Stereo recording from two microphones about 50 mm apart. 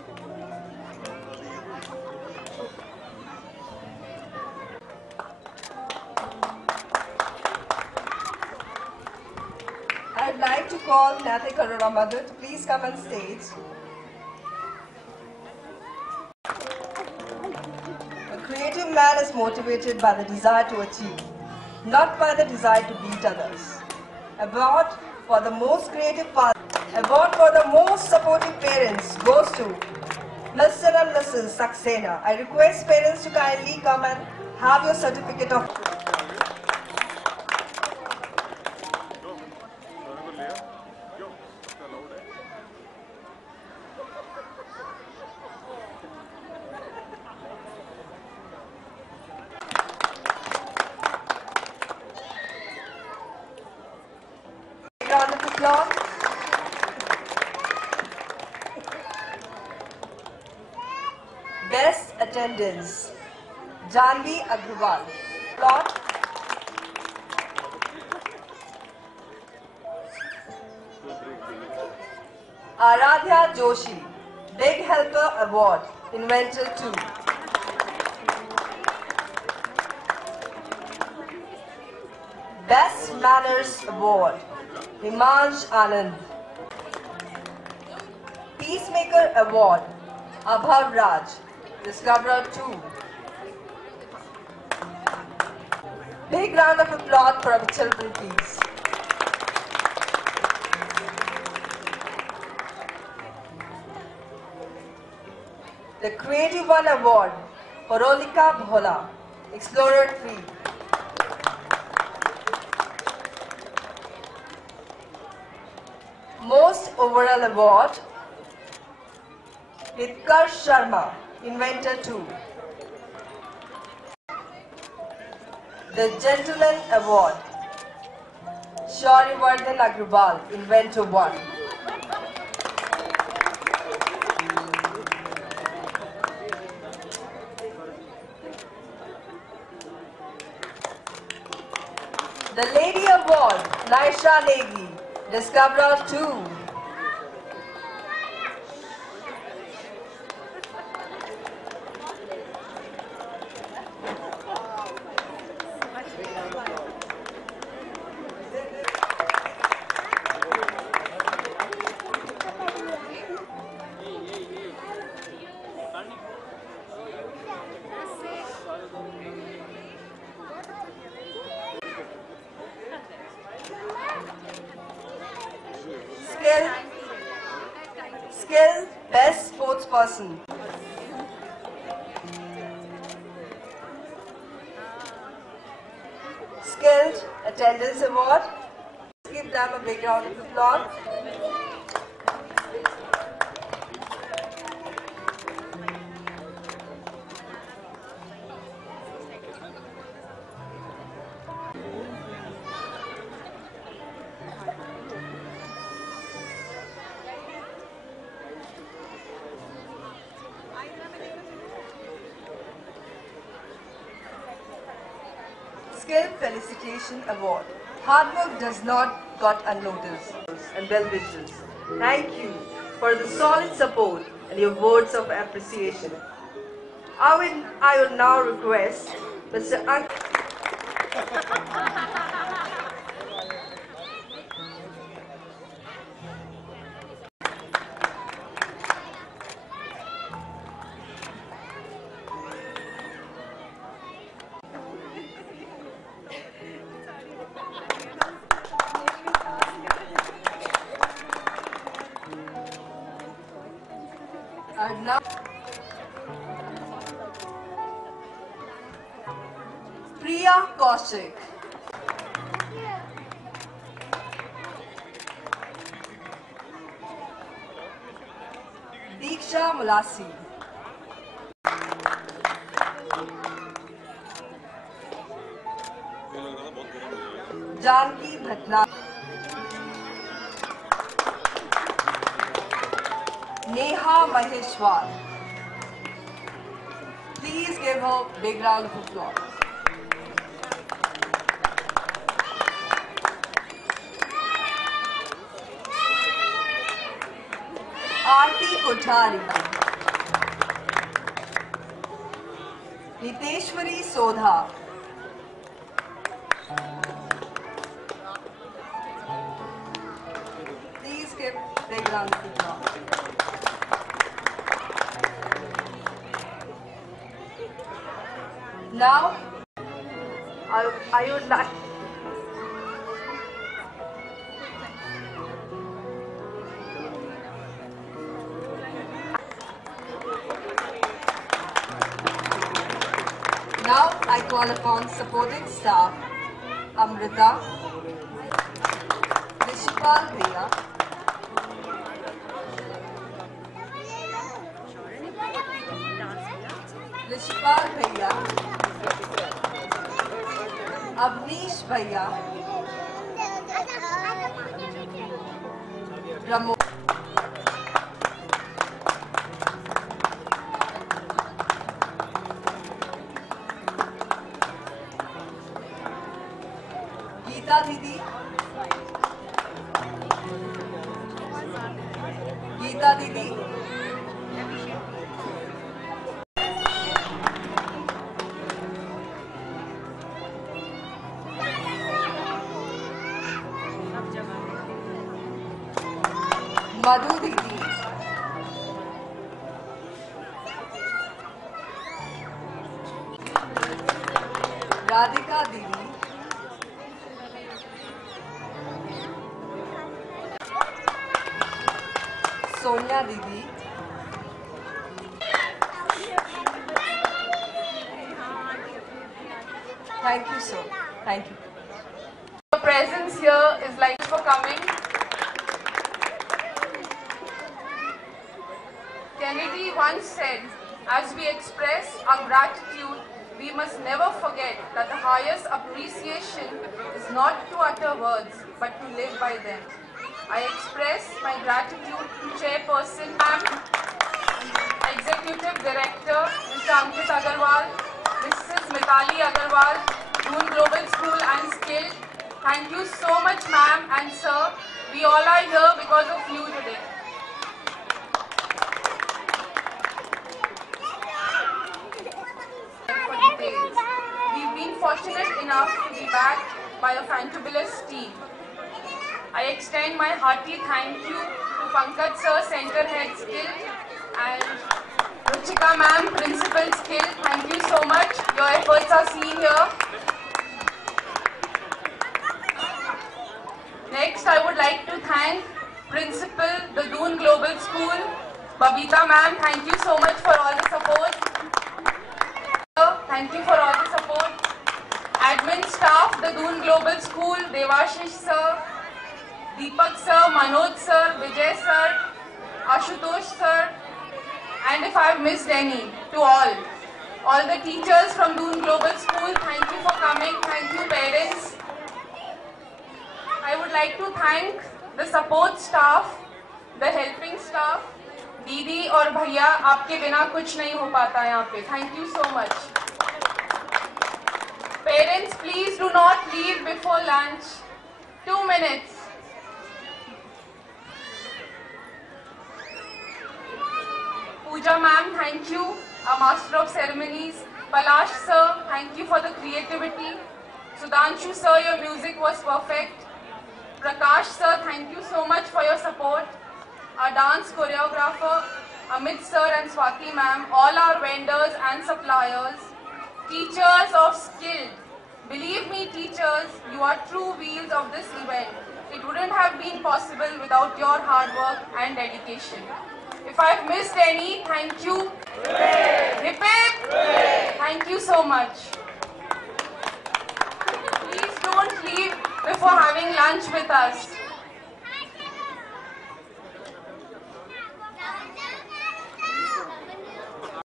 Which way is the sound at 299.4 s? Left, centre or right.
Centre.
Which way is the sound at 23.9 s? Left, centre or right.
Centre.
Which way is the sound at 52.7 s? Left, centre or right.
Centre.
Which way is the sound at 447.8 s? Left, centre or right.
Centre.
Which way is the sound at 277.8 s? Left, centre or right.
Centre.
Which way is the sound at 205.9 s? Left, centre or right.
Centre.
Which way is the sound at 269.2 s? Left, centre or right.
Centre.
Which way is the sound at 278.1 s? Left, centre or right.
Centre.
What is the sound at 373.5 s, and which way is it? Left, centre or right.
Chatter, centre.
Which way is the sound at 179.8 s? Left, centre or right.
Centre.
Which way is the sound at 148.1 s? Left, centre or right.
Centre.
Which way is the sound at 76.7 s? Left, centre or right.
Centre.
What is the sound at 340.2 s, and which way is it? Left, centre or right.
Speech, centre.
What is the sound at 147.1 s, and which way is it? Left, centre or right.
Music, centre.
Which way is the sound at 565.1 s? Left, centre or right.
Centre.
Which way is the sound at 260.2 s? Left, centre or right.
Centre.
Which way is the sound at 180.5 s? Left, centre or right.
Centre.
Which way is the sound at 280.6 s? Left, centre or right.
Centre.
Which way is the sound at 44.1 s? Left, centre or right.
Centre.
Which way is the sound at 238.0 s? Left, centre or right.
Centre.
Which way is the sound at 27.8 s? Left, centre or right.
Centre.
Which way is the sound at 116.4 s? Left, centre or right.
Centre.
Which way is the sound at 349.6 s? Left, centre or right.
Centre.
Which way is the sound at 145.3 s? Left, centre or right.
Centre.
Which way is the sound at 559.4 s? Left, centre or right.
Centre.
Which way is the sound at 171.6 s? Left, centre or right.
Centre.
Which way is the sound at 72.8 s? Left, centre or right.
Centre.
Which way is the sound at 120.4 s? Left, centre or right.
Centre.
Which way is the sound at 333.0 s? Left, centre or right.
Centre.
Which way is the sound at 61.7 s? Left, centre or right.
Centre.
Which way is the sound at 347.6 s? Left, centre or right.
Centre.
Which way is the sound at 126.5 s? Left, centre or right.
Centre.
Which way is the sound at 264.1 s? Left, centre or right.
Centre.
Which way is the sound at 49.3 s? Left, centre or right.
Centre.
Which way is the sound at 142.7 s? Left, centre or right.
Centre.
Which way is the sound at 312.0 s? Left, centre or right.
Centre.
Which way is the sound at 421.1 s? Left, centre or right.
Centre.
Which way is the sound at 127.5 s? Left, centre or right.
Centre.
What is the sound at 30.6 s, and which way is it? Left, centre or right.
A woman's voice, centre.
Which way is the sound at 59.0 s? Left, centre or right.
Centre.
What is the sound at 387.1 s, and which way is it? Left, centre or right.
Speech, centre.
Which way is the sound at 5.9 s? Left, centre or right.
Centre.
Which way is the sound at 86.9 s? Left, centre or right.
Centre.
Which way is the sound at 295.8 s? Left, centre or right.
Centre.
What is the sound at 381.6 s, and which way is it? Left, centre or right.
Children playing, centre.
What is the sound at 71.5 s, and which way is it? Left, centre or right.
Chatter, centre.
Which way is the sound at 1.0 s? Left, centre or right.
Centre.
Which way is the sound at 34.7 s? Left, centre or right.
Centre.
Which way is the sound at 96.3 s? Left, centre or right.
Centre.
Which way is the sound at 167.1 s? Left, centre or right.
Centre.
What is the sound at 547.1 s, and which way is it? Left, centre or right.
A woman's voice, centre.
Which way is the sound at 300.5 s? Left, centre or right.
Centre.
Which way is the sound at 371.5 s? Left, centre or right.
Centre.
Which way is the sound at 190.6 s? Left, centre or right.
Centre.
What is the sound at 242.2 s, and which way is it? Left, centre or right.
Music, centre.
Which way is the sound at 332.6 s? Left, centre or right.
Centre.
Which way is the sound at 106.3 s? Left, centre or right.
Centre.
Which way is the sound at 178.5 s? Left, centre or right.
Centre.